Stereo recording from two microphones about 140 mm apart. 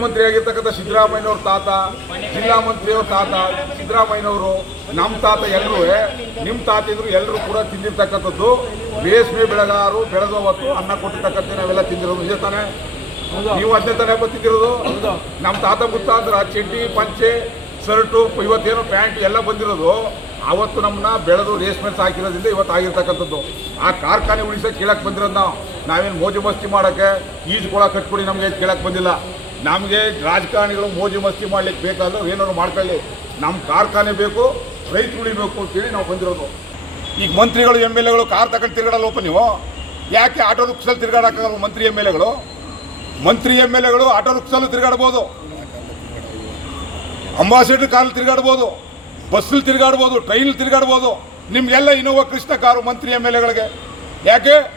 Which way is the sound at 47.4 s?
35° right (ahead or behind).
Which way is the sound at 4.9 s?
30° right (ahead or behind).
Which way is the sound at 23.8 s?
25° right (ahead or behind).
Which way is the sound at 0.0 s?
30° right (ahead or behind).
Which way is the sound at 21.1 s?
20° right (ahead or behind).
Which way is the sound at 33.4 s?
30° right (ahead or behind).